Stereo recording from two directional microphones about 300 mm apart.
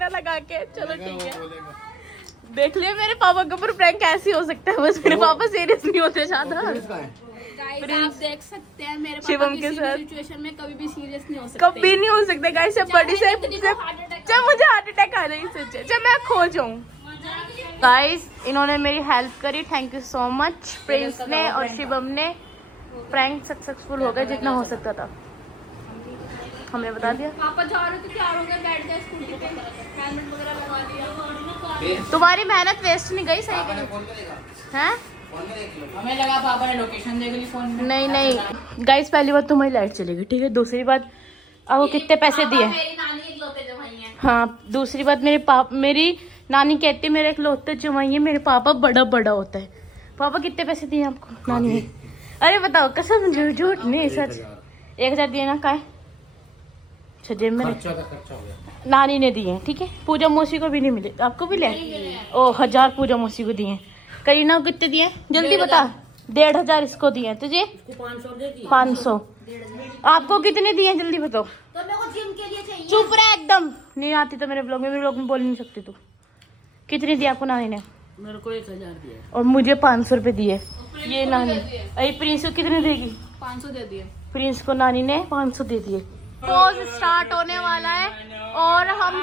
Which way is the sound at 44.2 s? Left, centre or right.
Centre.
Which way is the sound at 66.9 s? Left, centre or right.
Centre.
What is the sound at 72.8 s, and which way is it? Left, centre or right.
A woman's voice, left.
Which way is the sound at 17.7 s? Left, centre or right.
Centre.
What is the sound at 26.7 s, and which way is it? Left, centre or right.
A woman's voice, centre.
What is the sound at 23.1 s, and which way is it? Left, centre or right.
A woman's voice, centre.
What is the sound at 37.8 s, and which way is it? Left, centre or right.
A woman's voice, centre.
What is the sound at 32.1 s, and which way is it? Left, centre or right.
A woman's voice, centre.